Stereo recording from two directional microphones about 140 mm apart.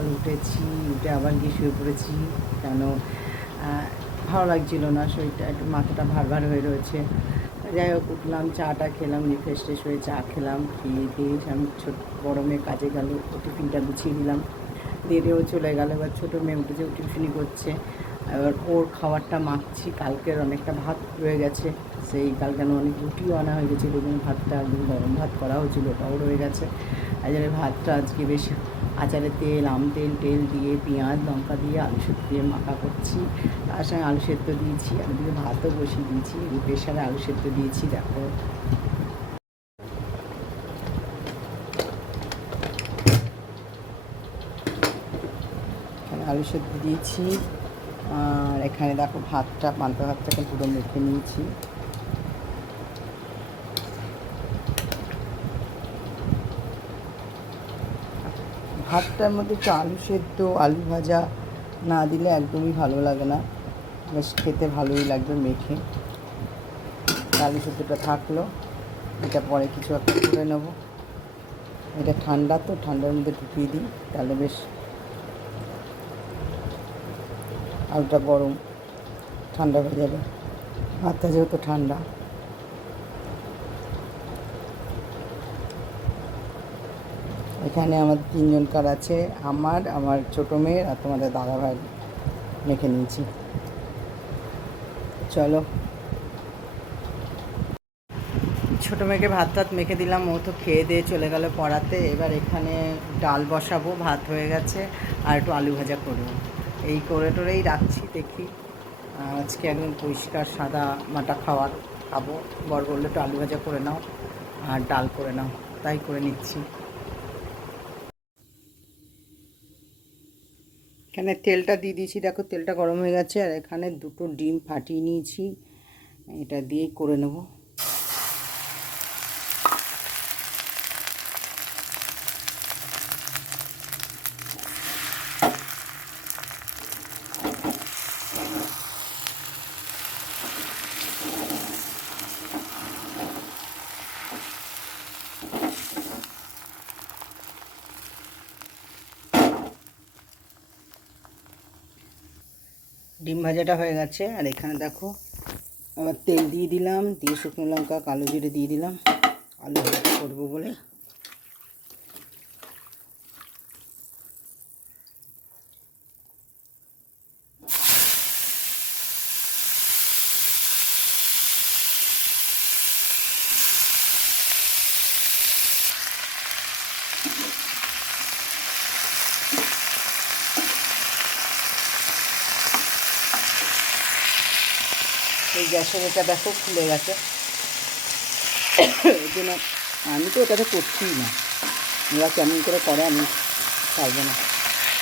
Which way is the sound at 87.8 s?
30° right (ahead or behind).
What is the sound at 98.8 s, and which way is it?
Speech, 15° right (ahead or behind).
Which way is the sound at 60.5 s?
Centre (ahead or behind).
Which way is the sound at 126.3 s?
10° right (ahead or behind).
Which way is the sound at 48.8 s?
Centre (ahead or behind).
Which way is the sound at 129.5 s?
20° right (ahead or behind).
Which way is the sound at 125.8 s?
25° right (ahead or behind).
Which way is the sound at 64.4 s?
20° left (ahead or behind).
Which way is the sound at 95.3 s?
5° right (ahead or behind).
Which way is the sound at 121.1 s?
10° right (ahead or behind).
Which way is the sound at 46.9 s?
15° right (ahead or behind).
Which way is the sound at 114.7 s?
15° right (ahead or behind).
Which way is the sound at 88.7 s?
15° right (ahead or behind).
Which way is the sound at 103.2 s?
15° right (ahead or behind).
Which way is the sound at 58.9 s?
10° left (ahead or behind).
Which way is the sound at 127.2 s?
35° right (ahead or behind).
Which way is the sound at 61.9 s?
25° left (ahead or behind).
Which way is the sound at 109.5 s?
10° right (ahead or behind).